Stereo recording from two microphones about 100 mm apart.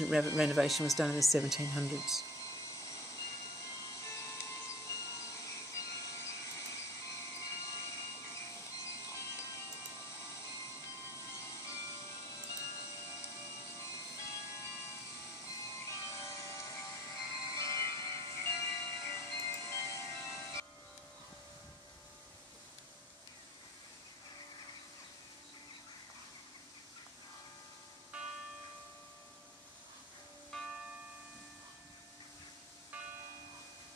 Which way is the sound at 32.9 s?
15° right (ahead or behind).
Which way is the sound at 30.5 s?
Centre (ahead or behind).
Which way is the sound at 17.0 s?
25° left (ahead or behind).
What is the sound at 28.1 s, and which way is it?
Music, 10° right (ahead or behind).